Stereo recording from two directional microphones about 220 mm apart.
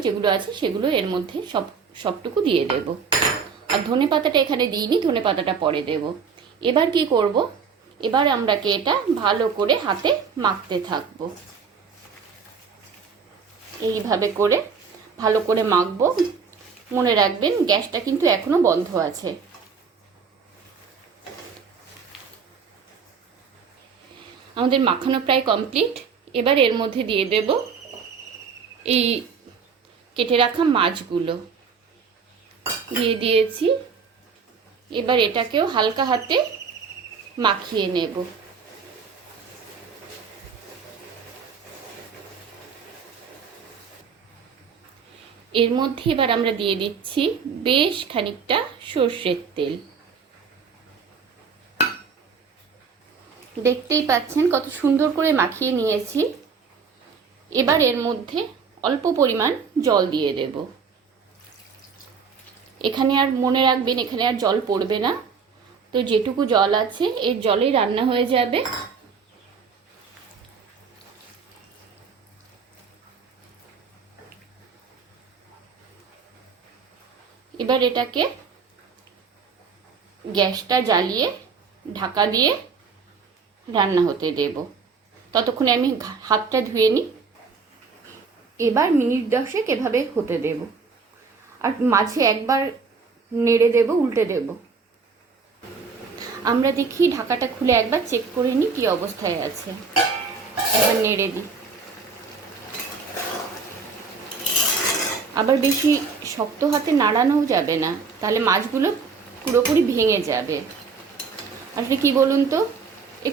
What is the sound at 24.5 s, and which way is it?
Speech, 20° right (ahead or behind).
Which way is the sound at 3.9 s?
20° right (ahead or behind).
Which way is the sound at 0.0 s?
20° right (ahead or behind).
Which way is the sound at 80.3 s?
20° right (ahead or behind).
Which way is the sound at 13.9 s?
15° right (ahead or behind).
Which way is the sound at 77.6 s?
20° right (ahead or behind).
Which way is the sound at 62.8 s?
20° right (ahead or behind).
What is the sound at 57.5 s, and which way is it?
A woman's voice, 15° right (ahead or behind).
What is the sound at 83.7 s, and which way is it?
A woman's voice, 20° right (ahead or behind).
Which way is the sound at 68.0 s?
25° right (ahead or behind).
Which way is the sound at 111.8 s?
15° right (ahead or behind).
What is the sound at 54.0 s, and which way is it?
A woman's voice, 10° right (ahead or behind).